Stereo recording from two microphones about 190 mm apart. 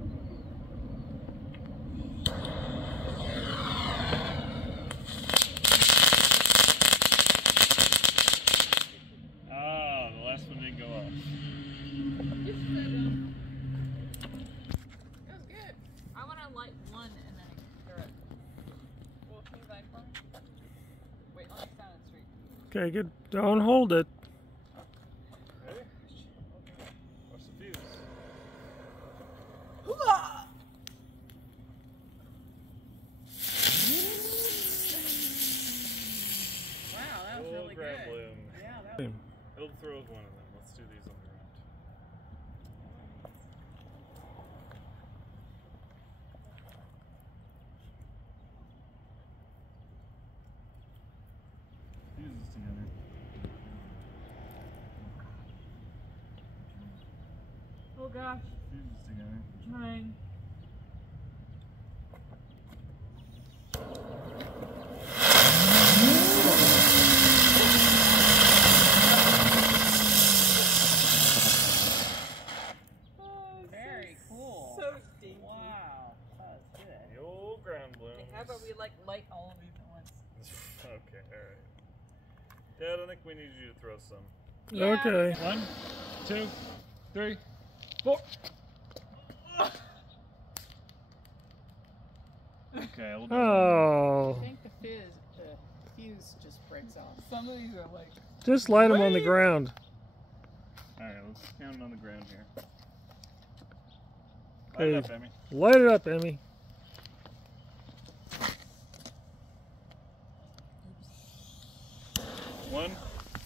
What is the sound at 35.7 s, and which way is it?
Sizzle, 60° left (ahead or behind).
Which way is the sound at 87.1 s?
Centre (ahead or behind).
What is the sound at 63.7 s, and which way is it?
Chop, 5° right (ahead or behind).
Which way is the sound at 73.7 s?
50° right (ahead or behind).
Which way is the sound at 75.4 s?
50° right (ahead or behind).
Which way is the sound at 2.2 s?
10° left (ahead or behind).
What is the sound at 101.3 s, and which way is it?
Speech, 15° right (ahead or behind).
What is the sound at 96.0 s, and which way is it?
Speech, 40° left (ahead or behind).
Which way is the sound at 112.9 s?
10° left (ahead or behind).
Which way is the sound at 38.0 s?
10° right (ahead or behind).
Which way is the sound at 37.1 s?
60° right (ahead or behind).